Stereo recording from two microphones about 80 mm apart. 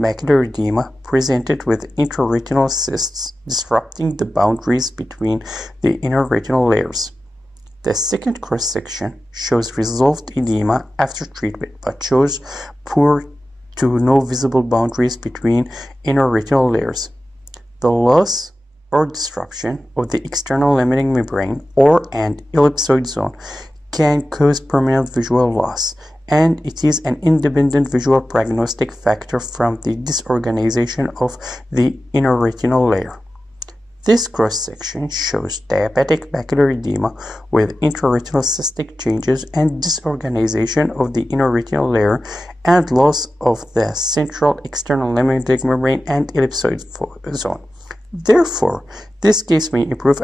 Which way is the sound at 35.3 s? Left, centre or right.
Centre.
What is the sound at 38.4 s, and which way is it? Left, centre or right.
Speech, right.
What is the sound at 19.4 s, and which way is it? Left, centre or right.
Speech, centre.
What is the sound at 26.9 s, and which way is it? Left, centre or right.
Speech, centre.